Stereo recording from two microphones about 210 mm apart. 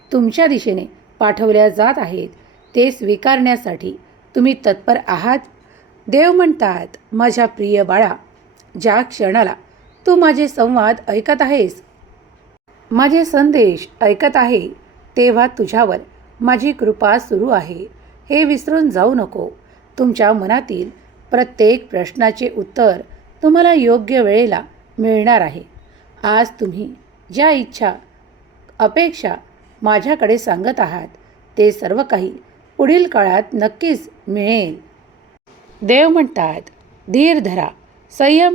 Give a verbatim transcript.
तुमच्या दिशेने पाठवल्या जात आहेत ते स्वीकारण्यासाठी तुम्ही तत्पर आहात. देव म्हणतात, माझ्या प्रिय बाळा, ज्या क्षणाला तू माझे संवाद ऐकत आहेस, माझे संदेश ऐकत आहे, तेव्हा तुझ्यावर माझी कृपा सुरू आहे. हे विसरून जाऊ नको. तुमच्या मनातील प्रत्येक प्रश्नाचे उत्तर तुम्हाला योग्य वेळेला मिळणार आहे. आज तुम्ही ज्या इच्छा, अपेक्षा माझ्याकडे सांगत आहात ते सर्व काही पुढील काळात नक्कीच मिळेल. देव म्हणतात, धीर धरा, संयम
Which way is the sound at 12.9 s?
15° right (ahead or behind).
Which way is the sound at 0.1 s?
20° right (ahead or behind).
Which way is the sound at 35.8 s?
35° right (ahead or behind).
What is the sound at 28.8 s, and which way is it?
Speech, 20° right (ahead or behind).